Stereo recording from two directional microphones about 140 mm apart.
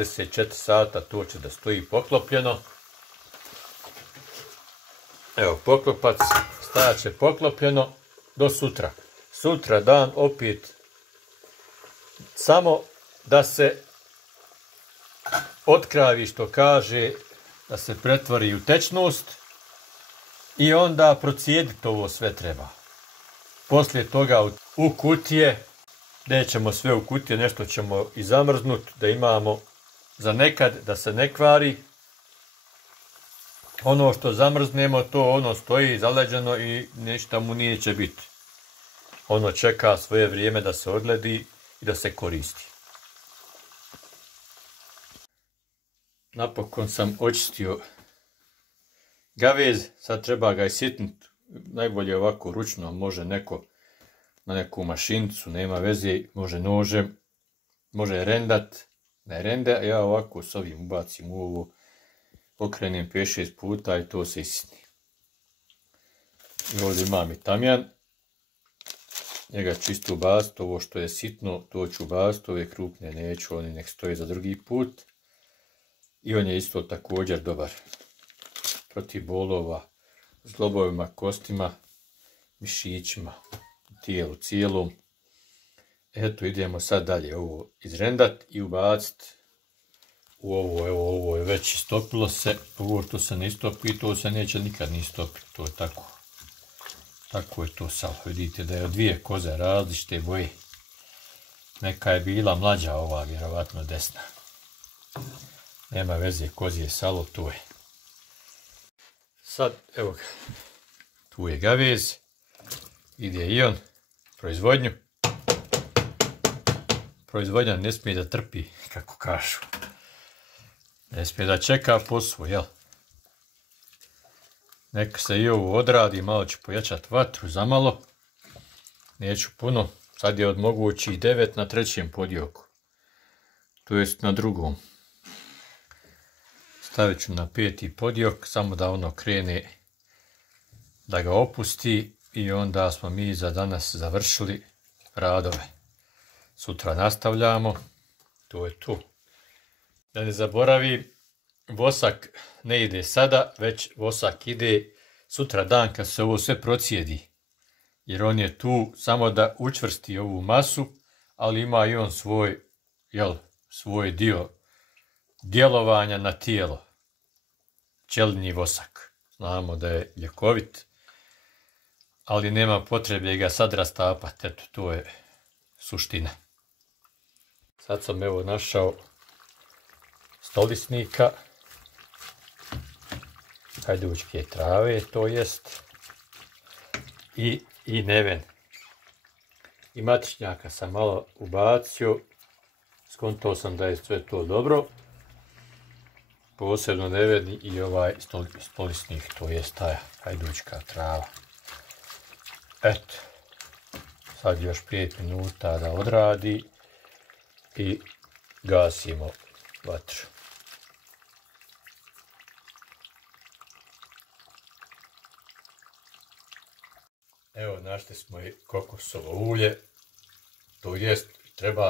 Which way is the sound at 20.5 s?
20° right (ahead or behind).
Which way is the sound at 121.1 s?
5° right (ahead or behind).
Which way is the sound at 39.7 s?
25° right (ahead or behind).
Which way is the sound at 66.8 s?
10° right (ahead or behind).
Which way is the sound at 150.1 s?
5° right (ahead or behind).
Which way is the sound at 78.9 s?
10° right (ahead or behind).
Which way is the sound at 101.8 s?
15° right (ahead or behind).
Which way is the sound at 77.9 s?
40° right (ahead or behind).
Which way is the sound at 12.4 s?
20° right (ahead or behind).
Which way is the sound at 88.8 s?
Centre (ahead or behind).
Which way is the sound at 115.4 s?
15° right (ahead or behind).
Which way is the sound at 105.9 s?
15° right (ahead or behind).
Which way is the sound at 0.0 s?
20° right (ahead or behind).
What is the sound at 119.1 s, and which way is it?
Speech, 20° right (ahead or behind).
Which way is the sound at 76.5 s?
5° right (ahead or behind).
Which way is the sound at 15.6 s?
20° right (ahead or behind).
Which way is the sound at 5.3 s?
20° right (ahead or behind).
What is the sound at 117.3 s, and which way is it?
Speech, 5° right (ahead or behind).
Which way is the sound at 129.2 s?
10° right (ahead or behind).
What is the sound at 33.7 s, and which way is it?
Speech, 20° right (ahead or behind).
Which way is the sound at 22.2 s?
20° right (ahead or behind).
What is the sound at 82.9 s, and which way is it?
Speech, 15° right (ahead or behind).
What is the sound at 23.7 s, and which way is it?
Speech, 20° right (ahead or behind).